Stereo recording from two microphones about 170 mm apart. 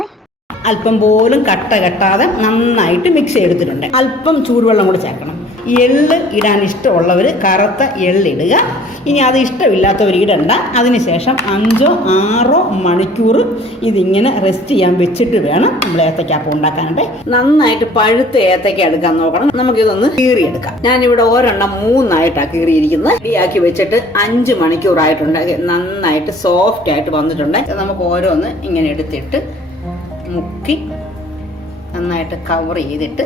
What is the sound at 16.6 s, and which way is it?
Music, 40° left (ahead or behind).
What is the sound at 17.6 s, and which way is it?
A woman's voice, 30° left (ahead or behind).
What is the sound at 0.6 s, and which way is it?
A woman's voice, 40° left (ahead or behind).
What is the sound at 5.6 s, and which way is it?
A woman's voice, 50° left (ahead or behind).